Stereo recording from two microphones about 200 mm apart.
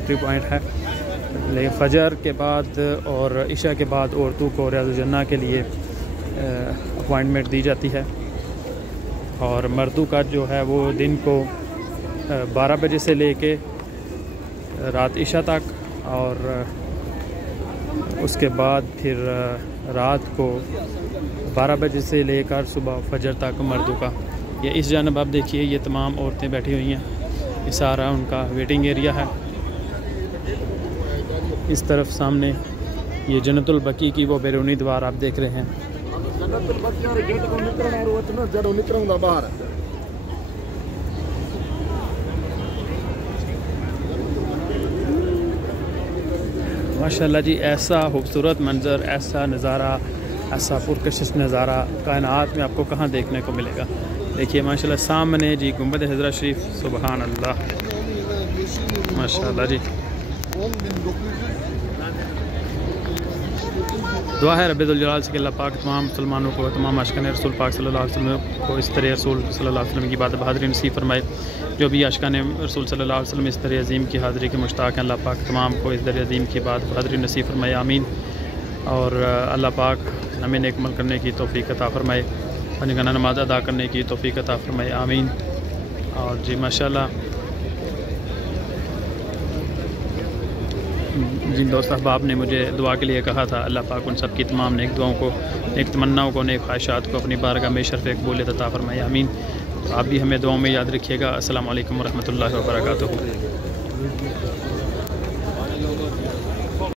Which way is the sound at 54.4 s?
5° right (ahead or behind).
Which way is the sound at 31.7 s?
20° right (ahead or behind).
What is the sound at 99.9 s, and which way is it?
Speech, centre (ahead or behind).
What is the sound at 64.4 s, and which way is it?
Speech, 10° right (ahead or behind).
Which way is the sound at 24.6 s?
Centre (ahead or behind).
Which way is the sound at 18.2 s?
15° right (ahead or behind).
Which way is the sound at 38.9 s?
40° right (ahead or behind).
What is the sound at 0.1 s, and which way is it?
Speech, 15° right (ahead or behind).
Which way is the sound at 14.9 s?
10° right (ahead or behind).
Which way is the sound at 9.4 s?
5° right (ahead or behind).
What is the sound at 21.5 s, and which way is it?
Speech, 15° right (ahead or behind).